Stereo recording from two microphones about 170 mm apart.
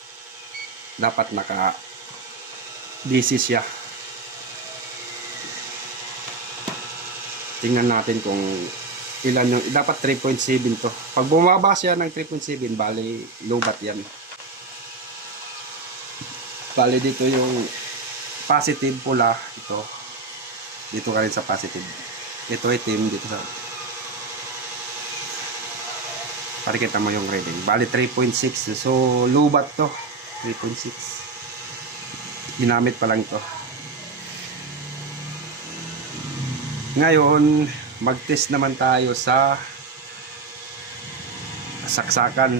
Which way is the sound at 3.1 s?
55° right (ahead or behind).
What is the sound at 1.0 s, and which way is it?
Speech, 55° right (ahead or behind).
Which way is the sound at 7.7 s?
55° right (ahead or behind).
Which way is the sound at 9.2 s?
50° right (ahead or behind).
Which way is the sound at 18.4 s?
70° right (ahead or behind).